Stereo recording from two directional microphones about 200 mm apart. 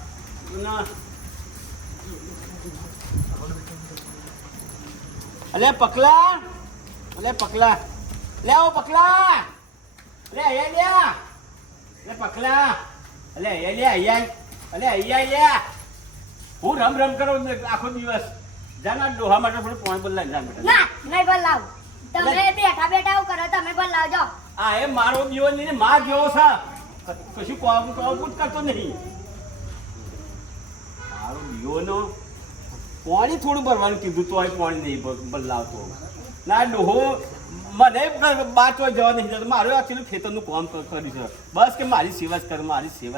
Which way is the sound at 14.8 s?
15° right (ahead or behind).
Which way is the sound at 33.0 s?
15° right (ahead or behind).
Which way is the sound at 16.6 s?
10° right (ahead or behind).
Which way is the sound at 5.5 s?
20° right (ahead or behind).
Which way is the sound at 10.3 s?
20° right (ahead or behind).